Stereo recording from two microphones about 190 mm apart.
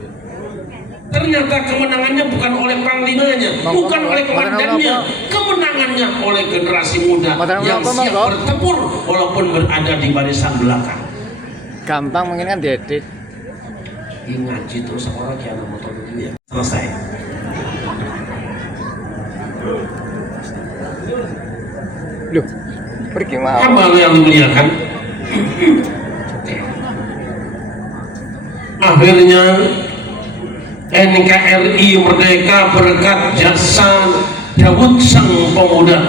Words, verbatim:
Ternyata kemenangannya bukan oleh panglimanya, bukan oleh komandannya, kemenangannya oleh generasi muda yang siap bertempur walaupun berada di barisan belakang. Gampang mungkin kan diedit. Ngaji terus orang yang motor dulu ya. Selesai. Loh, pergi mau. Hamba yang dimuliakan. Akhirnya N K R I merdeka berkat jasa Daud sang pemuda.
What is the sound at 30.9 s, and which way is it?
A man's voice, 60° left (ahead or behind).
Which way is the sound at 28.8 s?
60° left (ahead or behind).